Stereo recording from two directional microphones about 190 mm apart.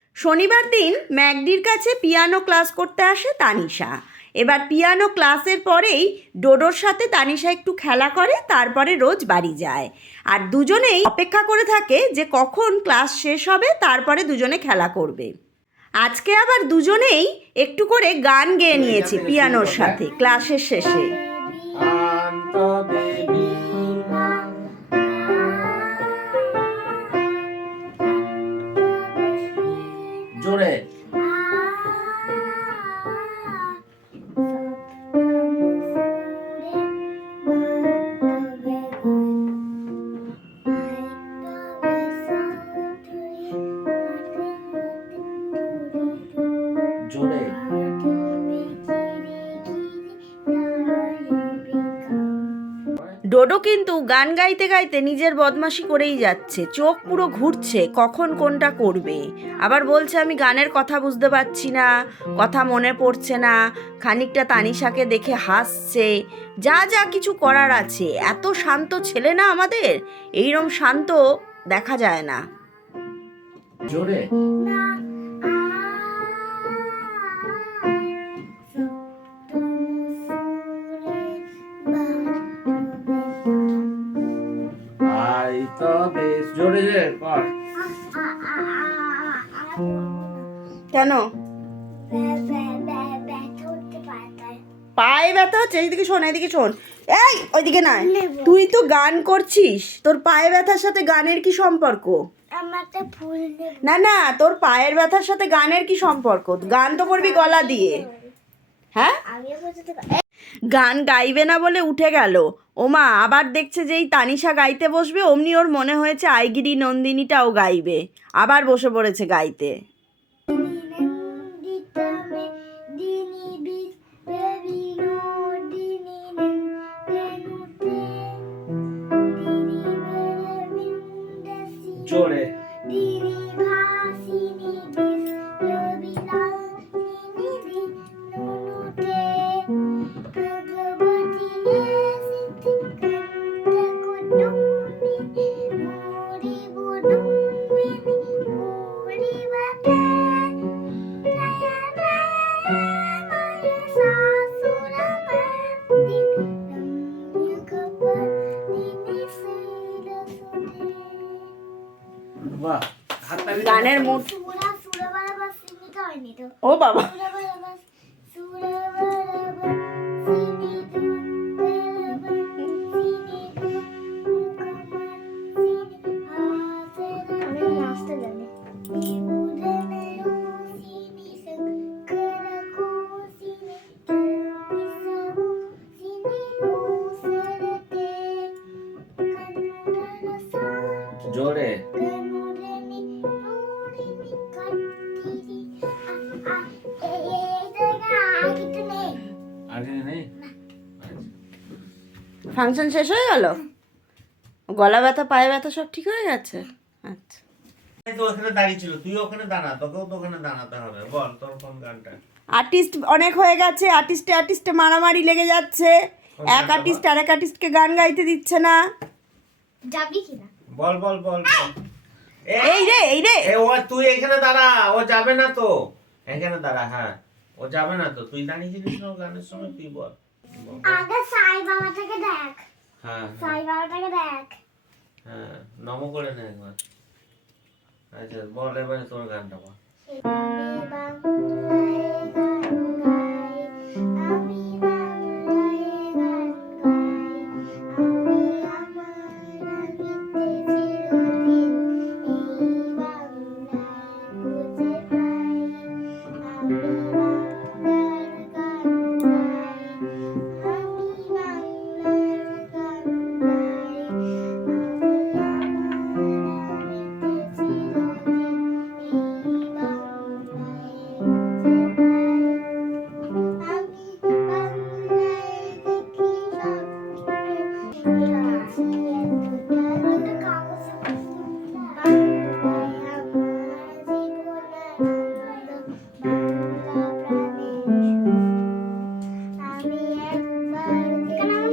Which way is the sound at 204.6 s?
5° right (ahead or behind).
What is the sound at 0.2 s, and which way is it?
A woman's voice, 5° right (ahead or behind).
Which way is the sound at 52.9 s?
Centre (ahead or behind).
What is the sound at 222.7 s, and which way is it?
A woman's voice, 10° right (ahead or behind).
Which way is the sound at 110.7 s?
Centre (ahead or behind).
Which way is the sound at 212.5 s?
10° right (ahead or behind).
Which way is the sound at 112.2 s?
5° right (ahead or behind).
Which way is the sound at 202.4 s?
5° right (ahead or behind).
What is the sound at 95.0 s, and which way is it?
Speech, 5° right (ahead or behind).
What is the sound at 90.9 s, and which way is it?
Speech, 20° right (ahead or behind).